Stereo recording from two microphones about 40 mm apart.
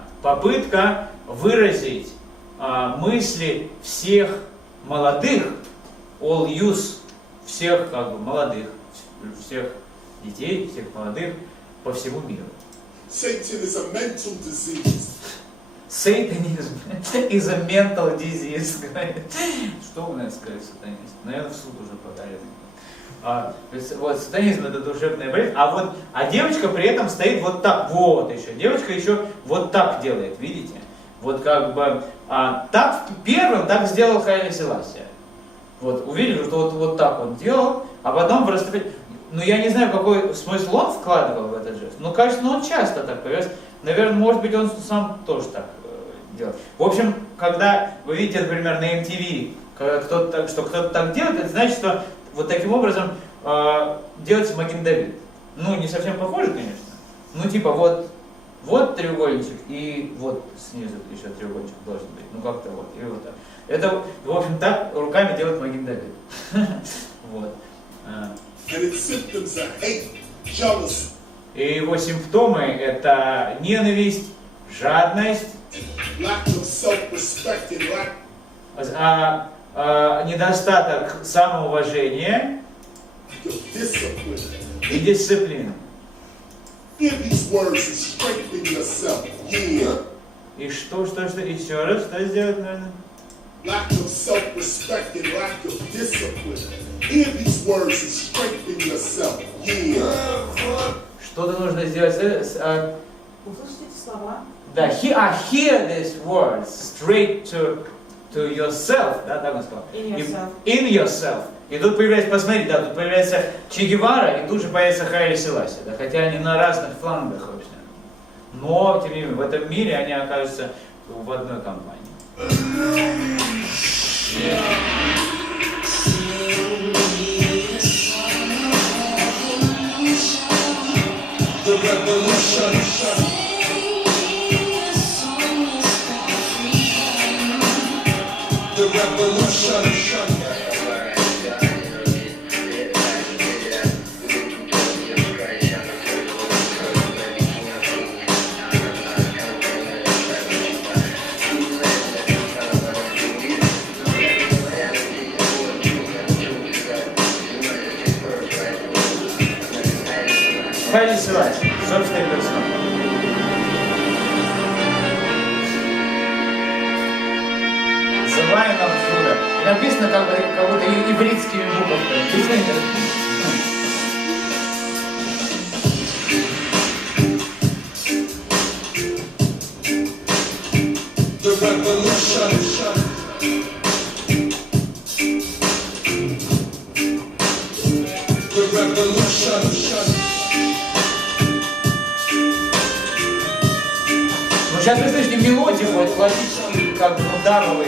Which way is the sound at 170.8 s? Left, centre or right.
Centre.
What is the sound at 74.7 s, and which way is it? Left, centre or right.
A man's voice, centre.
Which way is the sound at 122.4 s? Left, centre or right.
Right.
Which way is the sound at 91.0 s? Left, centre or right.
Centre.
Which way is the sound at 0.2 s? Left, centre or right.
Centre.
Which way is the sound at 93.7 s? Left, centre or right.
Right.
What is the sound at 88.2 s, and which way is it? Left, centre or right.
Music, right.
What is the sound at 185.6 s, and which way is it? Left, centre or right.
Music, centre.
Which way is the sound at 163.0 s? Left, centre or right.
Centre.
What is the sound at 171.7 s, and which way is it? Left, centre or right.
Music, centre.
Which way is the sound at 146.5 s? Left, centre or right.
Right.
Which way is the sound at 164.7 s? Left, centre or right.
Centre.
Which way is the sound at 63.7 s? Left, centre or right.
Centre.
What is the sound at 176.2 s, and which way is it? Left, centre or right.
Music, right.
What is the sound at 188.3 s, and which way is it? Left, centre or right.
Music, right.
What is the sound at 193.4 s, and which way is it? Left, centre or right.
Music, right.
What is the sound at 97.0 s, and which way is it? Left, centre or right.
Speech, centre.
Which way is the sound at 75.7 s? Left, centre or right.
Centre.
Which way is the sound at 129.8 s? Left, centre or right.
Right.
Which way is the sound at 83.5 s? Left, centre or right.
Right.